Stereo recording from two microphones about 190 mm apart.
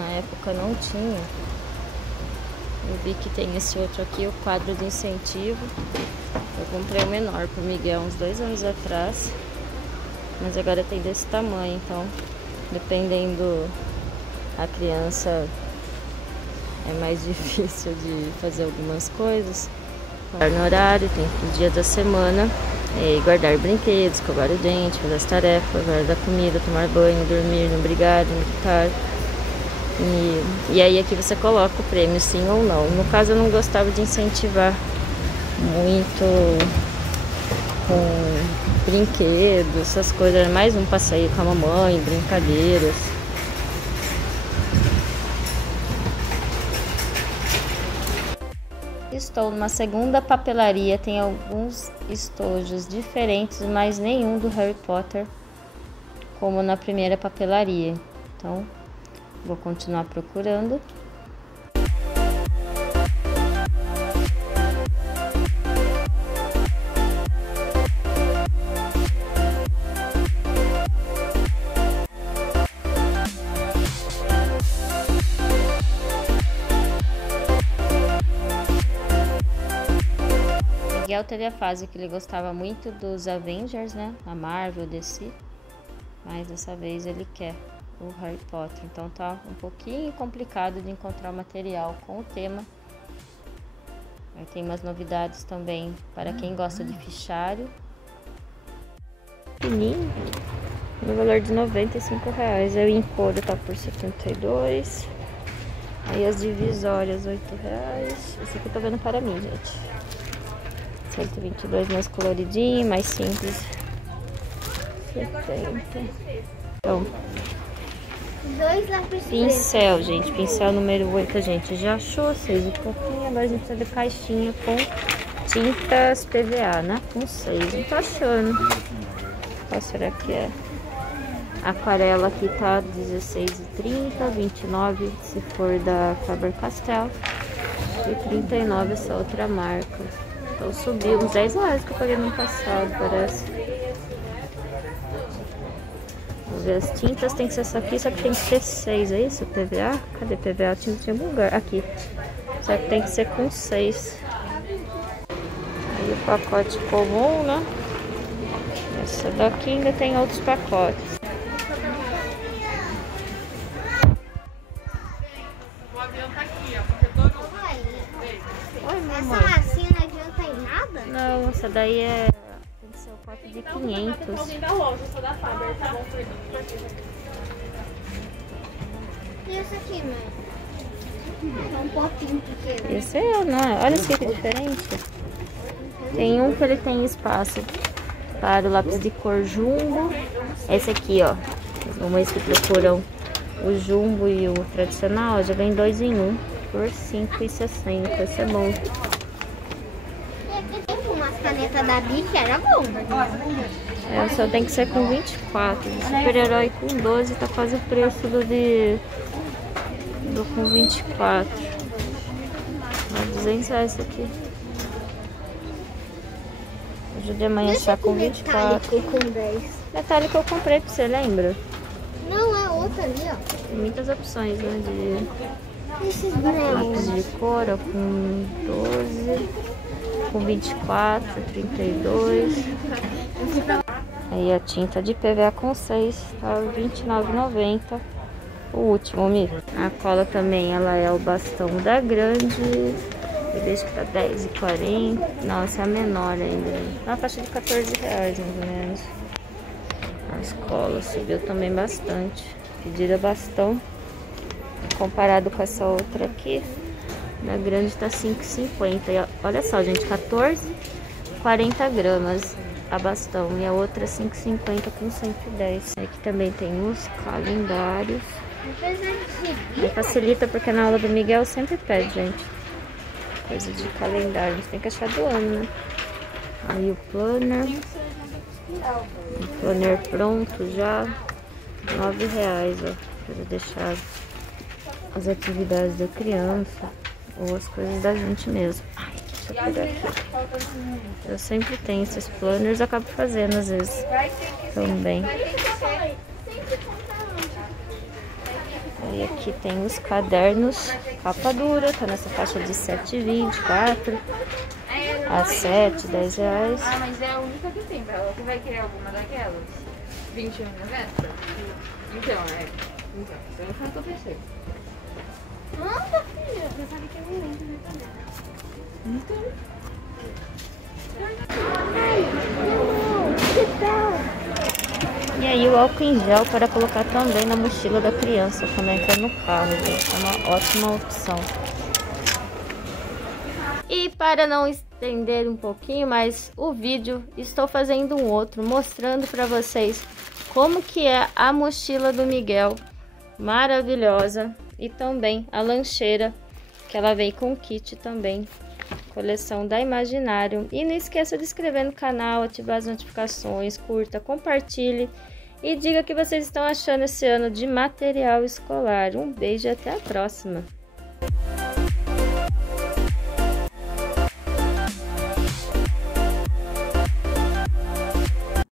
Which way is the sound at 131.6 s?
10° left (ahead or behind).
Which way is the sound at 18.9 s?
20° right (ahead or behind).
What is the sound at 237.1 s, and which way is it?
A woman's voice, centre (ahead or behind).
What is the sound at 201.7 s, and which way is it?
A woman's voice, 45° left (ahead or behind).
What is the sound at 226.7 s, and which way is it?
Speech, centre (ahead or behind).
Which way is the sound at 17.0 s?
15° right (ahead or behind).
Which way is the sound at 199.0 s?
15° right (ahead or behind).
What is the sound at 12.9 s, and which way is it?
Speech, 15° right (ahead or behind).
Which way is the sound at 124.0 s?
10° left (ahead or behind).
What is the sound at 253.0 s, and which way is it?
A woman's voice, centre (ahead or behind).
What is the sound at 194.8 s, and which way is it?
A woman's voice, centre (ahead or behind).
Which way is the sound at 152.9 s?
Centre (ahead or behind).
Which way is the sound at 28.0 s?
5° right (ahead or behind).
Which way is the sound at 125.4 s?
5° left (ahead or behind).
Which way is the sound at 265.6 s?
Centre (ahead or behind).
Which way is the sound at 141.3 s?
5° left (ahead or behind).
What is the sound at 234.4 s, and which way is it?
A woman's voice, centre (ahead or behind).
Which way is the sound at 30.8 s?
5° right (ahead or behind).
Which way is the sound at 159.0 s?
Centre (ahead or behind).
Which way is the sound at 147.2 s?
Centre (ahead or behind).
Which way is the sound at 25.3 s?
5° right (ahead or behind).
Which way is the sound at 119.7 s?
Centre (ahead or behind).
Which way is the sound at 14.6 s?
15° right (ahead or behind).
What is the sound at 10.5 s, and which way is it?
Speech, 10° right (ahead or behind).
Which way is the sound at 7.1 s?
10° right (ahead or behind).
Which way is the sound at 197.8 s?
10° right (ahead or behind).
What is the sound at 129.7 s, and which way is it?
A woman's voice, centre (ahead or behind).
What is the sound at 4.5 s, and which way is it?
Speech, 15° right (ahead or behind).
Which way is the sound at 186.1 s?
5° right (ahead or behind).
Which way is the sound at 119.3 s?
10° left (ahead or behind).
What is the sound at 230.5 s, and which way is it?
A woman's voice, 5° right (ahead or behind).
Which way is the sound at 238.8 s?
5° right (ahead or behind).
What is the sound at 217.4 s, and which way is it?
Speech, 10° right (ahead or behind).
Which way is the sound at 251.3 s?
Centre (ahead or behind).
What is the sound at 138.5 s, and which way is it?
A woman's voice, 5° left (ahead or behind).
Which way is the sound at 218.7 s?
5° right (ahead or behind).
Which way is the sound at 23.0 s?
10° right (ahead or behind).